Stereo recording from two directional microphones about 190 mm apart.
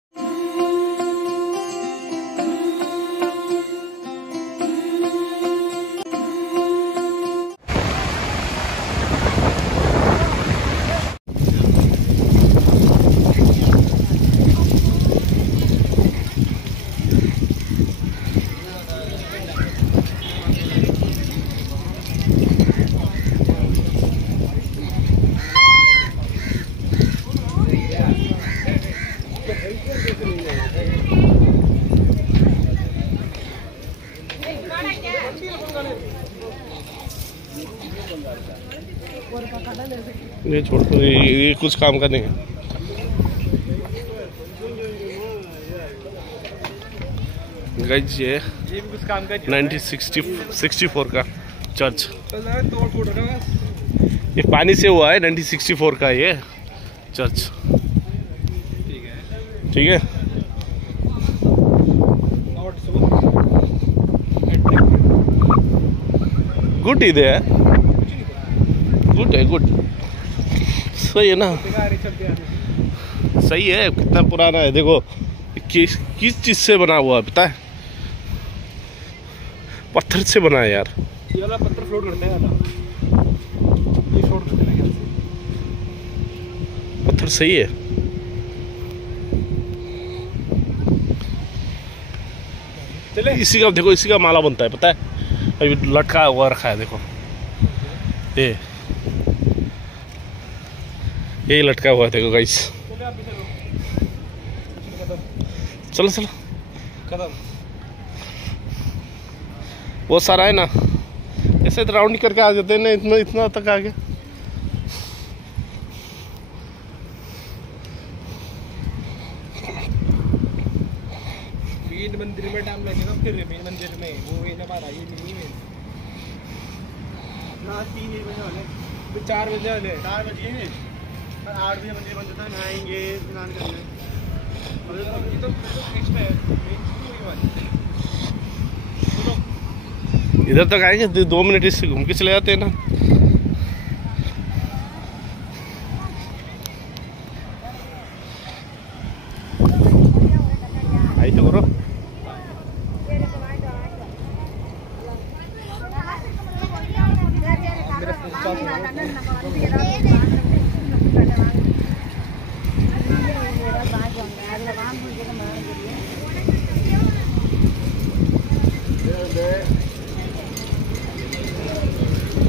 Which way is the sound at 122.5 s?
35° right (ahead or behind).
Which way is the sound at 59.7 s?
25° left (ahead or behind).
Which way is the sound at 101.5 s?
Centre (ahead or behind).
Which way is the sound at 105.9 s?
15° left (ahead or behind).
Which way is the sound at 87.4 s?
5° left (ahead or behind).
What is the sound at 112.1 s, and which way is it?
Speech, 30° left (ahead or behind).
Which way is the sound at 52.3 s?
15° right (ahead or behind).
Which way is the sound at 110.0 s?
15° left (ahead or behind).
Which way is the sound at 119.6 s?
20° left (ahead or behind).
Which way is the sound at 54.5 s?
10° left (ahead or behind).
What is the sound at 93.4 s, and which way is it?
Speech, 30° left (ahead or behind).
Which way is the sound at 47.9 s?
5° left (ahead or behind).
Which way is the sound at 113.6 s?
30° left (ahead or behind).